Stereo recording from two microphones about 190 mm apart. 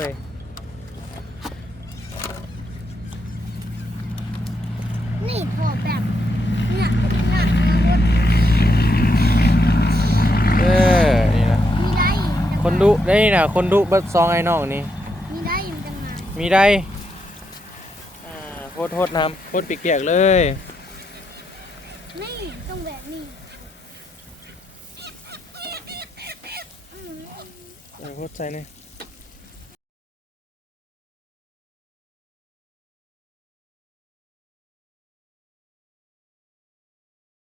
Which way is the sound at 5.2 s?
30° right (ahead or behind).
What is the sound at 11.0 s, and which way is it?
Vehicle, centre (ahead or behind).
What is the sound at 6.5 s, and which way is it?
Vehicle, 75° left (ahead or behind).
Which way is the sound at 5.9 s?
55° right (ahead or behind).